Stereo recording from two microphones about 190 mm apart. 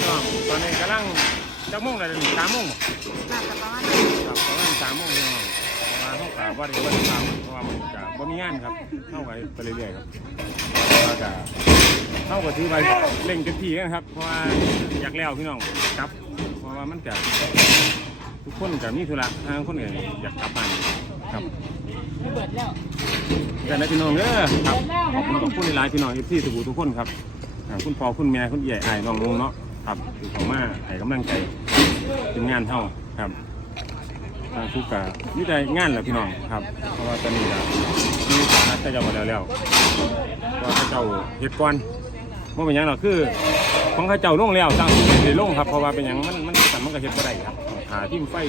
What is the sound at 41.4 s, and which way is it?
Speech, 25° right (ahead or behind).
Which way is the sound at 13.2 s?
5° left (ahead or behind).